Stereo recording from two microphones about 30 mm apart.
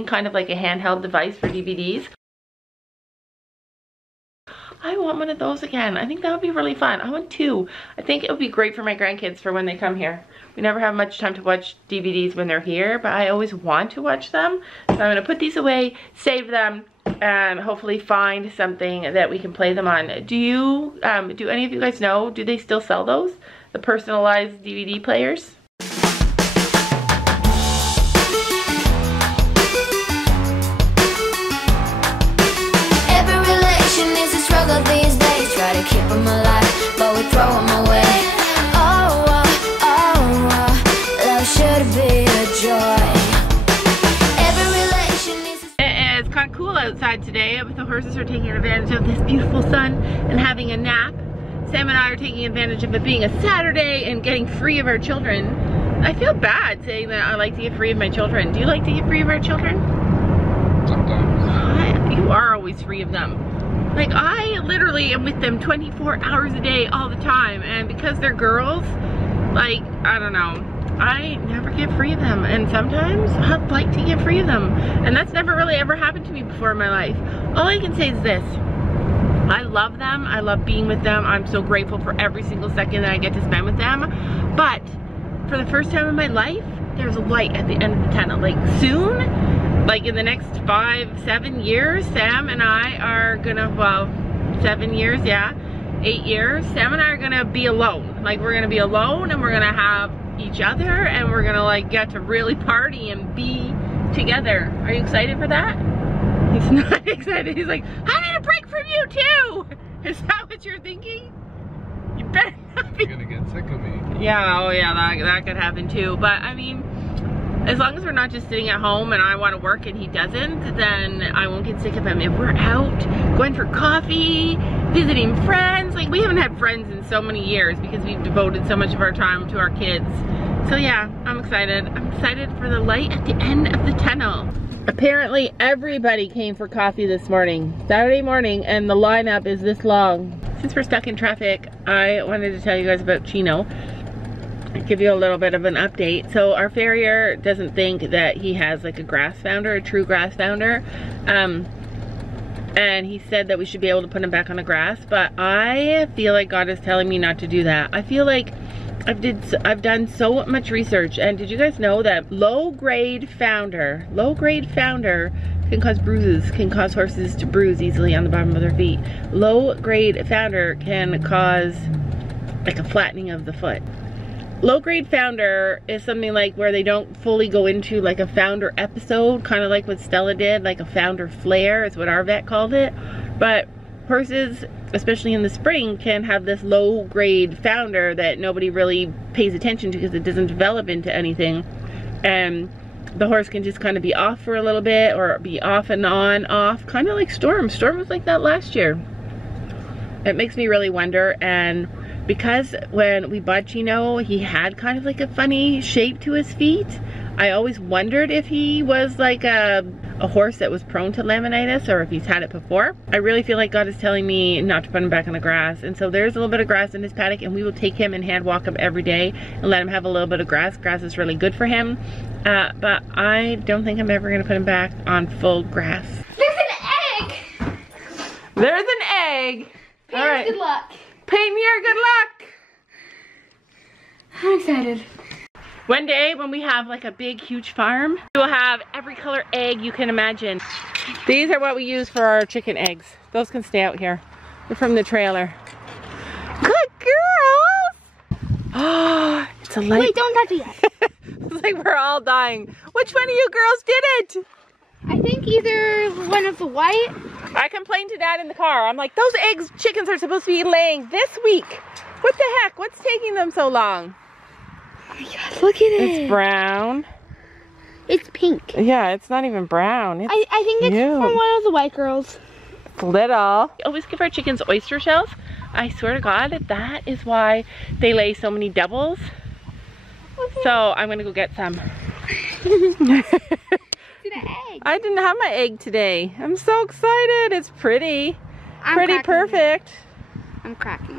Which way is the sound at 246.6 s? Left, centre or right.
Right.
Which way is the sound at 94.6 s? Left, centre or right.
Centre.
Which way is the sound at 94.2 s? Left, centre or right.
Right.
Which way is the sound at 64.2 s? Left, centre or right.
Right.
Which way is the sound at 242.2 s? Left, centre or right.
Centre.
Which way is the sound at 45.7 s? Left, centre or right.
Centre.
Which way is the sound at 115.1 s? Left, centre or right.
Right.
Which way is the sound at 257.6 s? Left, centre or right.
Right.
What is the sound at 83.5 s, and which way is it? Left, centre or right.
Speech, right.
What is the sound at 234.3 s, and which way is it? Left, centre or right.
A woman's voice, centre.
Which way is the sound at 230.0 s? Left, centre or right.
Centre.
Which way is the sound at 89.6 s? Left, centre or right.
Right.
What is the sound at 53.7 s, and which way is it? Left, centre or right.
Speech, right.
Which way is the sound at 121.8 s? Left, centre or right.
Right.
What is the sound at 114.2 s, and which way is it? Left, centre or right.
Speech, right.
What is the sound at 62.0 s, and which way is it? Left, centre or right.
Vehicle, right.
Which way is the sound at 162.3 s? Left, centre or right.
Right.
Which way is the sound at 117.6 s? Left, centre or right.
Centre.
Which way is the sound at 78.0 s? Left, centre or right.
Right.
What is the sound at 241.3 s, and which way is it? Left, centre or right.
Speech, right.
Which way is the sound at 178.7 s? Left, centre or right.
Right.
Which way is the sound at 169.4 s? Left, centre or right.
Centre.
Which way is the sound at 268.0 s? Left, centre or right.
Centre.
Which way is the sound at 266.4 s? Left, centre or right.
Right.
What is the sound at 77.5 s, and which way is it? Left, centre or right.
A woman's voice, right.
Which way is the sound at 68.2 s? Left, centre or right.
Right.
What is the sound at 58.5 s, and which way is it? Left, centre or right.
Speech, right.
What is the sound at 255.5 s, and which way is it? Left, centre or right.
A child's voice, left.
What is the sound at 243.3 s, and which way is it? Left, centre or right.
Speech, right.